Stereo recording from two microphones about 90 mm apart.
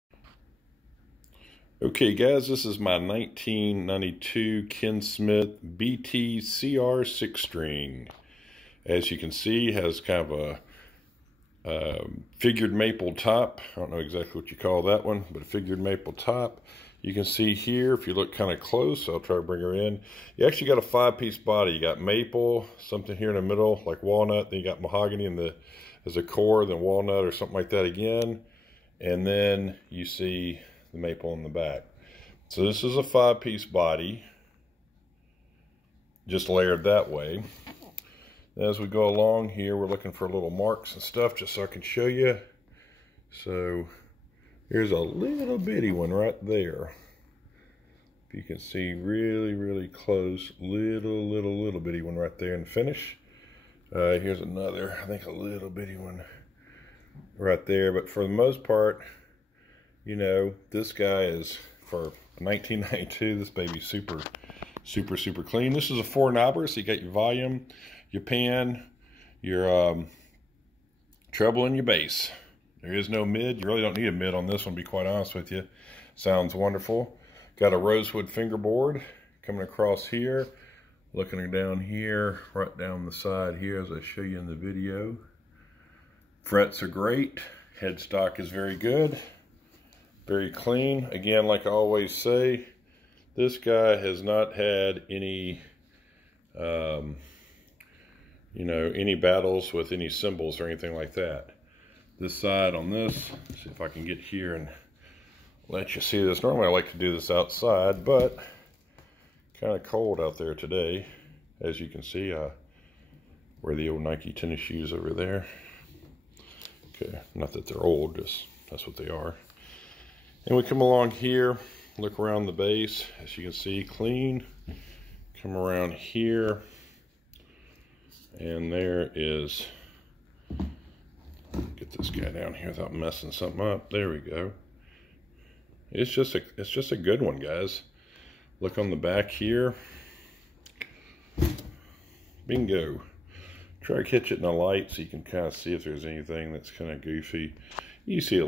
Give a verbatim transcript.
Okay guys, this is my nineteen ninety-two Ken Smith B T C R six string. As you can see, it has kind of a uh, figured maple top. I don't know exactly what you call that one, but a figured maple top. You can see here, if you look kind of close, I'll try to bring her in. You actually got a five-piece body. You got maple, something here in the middle, like walnut. Then you got mahogany in the as a core, then walnut or something like that again. And then you see the maple in the back. So this is a five-piece body, just layered that way. As we go along here, we're looking for little marks and stuff, just so I can show you. So here's a little bitty one right there. If you can see really, really close, little, little, little bitty one right there in the finish. Uh, here's another, I think a little bitty one right there. But for the most part, you know, this guy is, for nineteen ninety-two, this baby's super, super, super clean. This is a four knobber, so you got your volume, your pan, your um, treble, and your bass. There is no mid. You really don't need a mid on this one, to be quite honest with you. Sounds wonderful. Got a rosewood fingerboard coming across here. Looking down here, right down the side here, as I show you in the video. Frets are great. Headstock is very good. Very clean. Again, like I always say, this guy has not had any, um, you know, any battles with any cymbals or anything like that. This side on this, see if I can get here and let you see this. Normally I like to do this outside, but kind of cold out there today. As you can see, I wear the old Nike tennis shoes over there. Okay, not that they're old, just that's what they are. And we come along here, look around the base, as you can see, clean. Come around here, and there is, get this guy down here without messing something up. There we go. It's just a, it's just a good one, guys. Look on the back here. Bingo. Try to catch it in the light so you can kind of see if there's anything that's kind of goofy. You see a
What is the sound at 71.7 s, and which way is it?
Speech, 10° left (ahead or behind).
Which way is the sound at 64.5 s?
5° left (ahead or behind).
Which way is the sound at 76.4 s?
30° left (ahead or behind).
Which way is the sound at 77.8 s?
15° left (ahead or behind).